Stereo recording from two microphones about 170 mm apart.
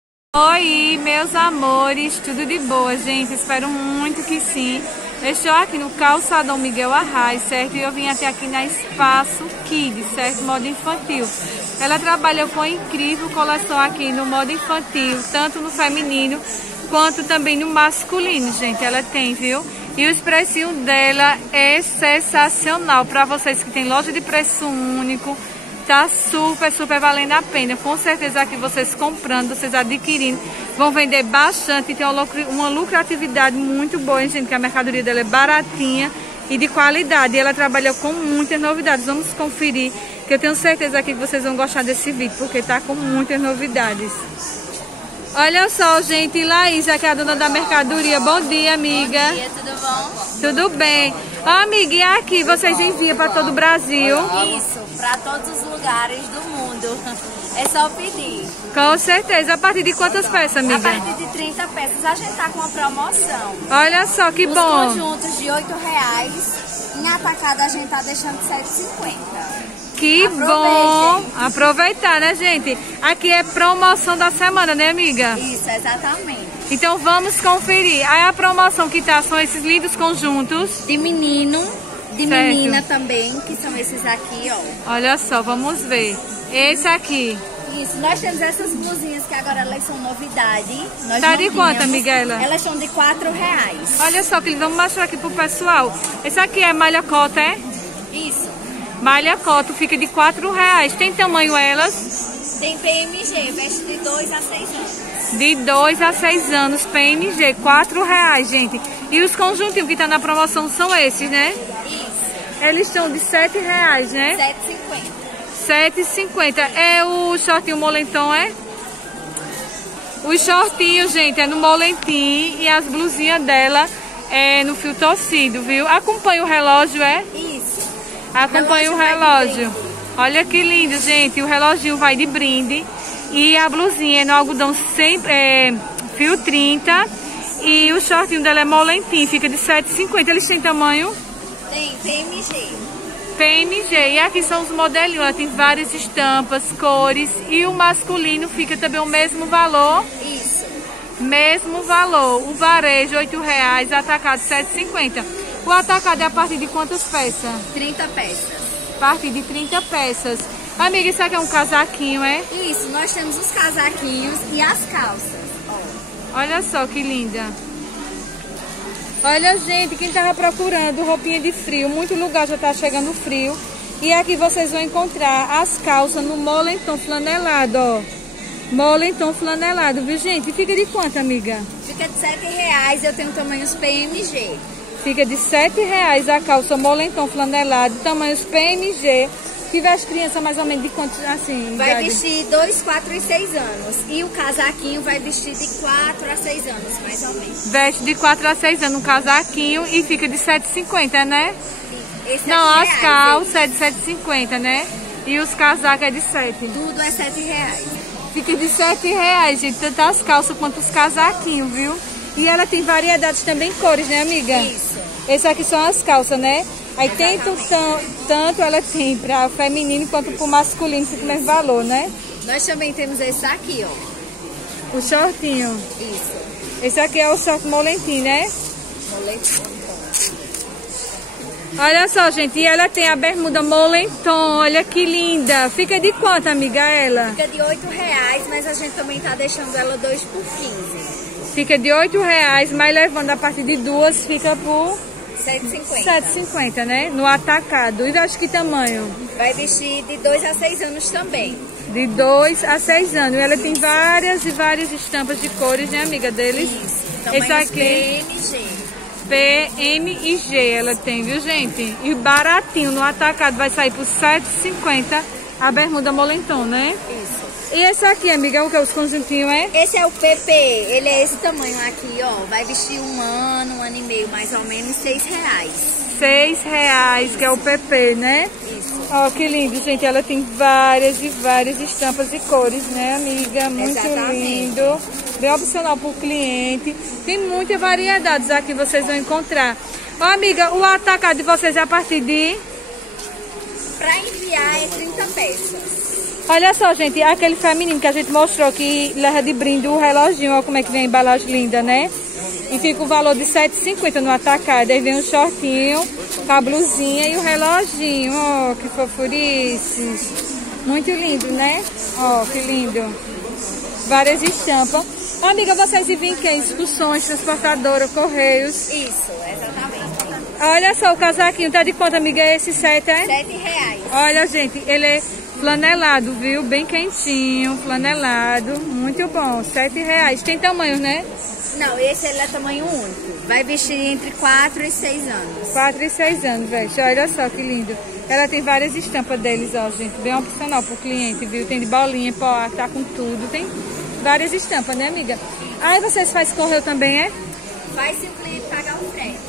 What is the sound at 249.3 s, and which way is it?
Speech, 75° left (ahead or behind).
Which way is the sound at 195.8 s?
55° left (ahead or behind).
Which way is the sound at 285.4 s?
10° left (ahead or behind).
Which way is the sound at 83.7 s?
60° left (ahead or behind).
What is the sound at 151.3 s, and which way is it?
A woman's voice, 5° left (ahead or behind).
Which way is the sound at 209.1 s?
Centre (ahead or behind).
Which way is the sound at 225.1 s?
15° left (ahead or behind).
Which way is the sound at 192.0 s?
90° left.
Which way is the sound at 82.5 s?
70° left (ahead or behind).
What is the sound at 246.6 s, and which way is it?
A woman's voice, 10° left (ahead or behind).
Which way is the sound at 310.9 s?
15° left (ahead or behind).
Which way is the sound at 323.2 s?
45° left (ahead or behind).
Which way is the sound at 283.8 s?
70° left (ahead or behind).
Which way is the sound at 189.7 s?
20° left (ahead or behind).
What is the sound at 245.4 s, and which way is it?
Speech, 75° left (ahead or behind).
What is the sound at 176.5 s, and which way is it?
Speech, 30° left (ahead or behind).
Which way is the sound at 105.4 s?
5° left (ahead or behind).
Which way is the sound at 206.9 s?
70° left (ahead or behind).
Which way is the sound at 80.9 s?
70° left (ahead or behind).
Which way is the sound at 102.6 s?
35° left (ahead or behind).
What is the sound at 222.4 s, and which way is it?
Speech, 65° left (ahead or behind).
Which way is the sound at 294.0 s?
70° left (ahead or behind).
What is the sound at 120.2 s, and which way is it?
Speech, centre (ahead or behind).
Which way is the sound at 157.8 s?
65° left (ahead or behind).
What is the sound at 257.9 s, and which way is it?
A woman's voice, 70° left (ahead or behind).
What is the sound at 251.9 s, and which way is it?
A woman's voice, 20° left (ahead or behind).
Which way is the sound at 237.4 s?
65° left (ahead or behind).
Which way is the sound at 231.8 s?
Centre (ahead or behind).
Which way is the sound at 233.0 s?
10° left (ahead or behind).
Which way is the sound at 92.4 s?
45° right (ahead or behind).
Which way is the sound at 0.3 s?
5° right (ahead or behind).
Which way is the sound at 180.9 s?
40° left (ahead or behind).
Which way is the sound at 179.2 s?
30° left (ahead or behind).